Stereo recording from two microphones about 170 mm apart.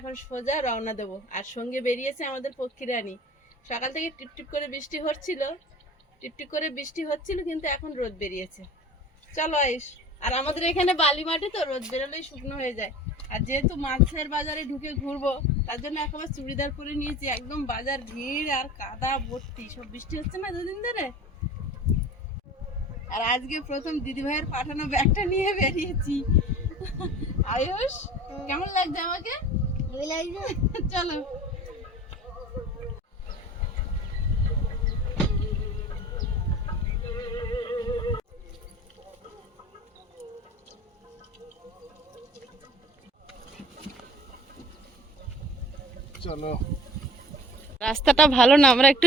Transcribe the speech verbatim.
এখন সোজা রওনা দেবো। আর সঙ্গে বেরিয়েছে আমাদের পক্ষী রানী। সকাল থেকে টিপটিপ করে বৃষ্টি হচ্ছিল টিপটিপ করে বৃষ্টি হচ্ছিল কিন্তু এখন রোদ বেরিয়েছে। চলো আইস। আর আমাদের এখানে বালি মাটি তো, রোদ বেরোলেই শুকনো হয়ে যায়। আর যেহেতু মাছের বাজারে ঢুকে ঘুরবো তার জন্য একেবারে চুড়িদার পরে নিয়েছি। একদম বাজার ভিড় আর কাদা ভর্তি, সব বৃষ্টি হচ্ছে না দুদিন ধরে। আর আজকে প্রথম দিদিভাইয়ের পাঠানো ব্যাগটা নিয়ে বেরিয়েছি। আয়ুষ কেমন লাগছে আমাকে? চলো। চলো। রাস্তাটা ভালো না, আমরা একটু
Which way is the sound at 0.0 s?
45° left (ahead or behind).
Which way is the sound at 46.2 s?
35° left (ahead or behind).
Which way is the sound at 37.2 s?
25° left (ahead or behind).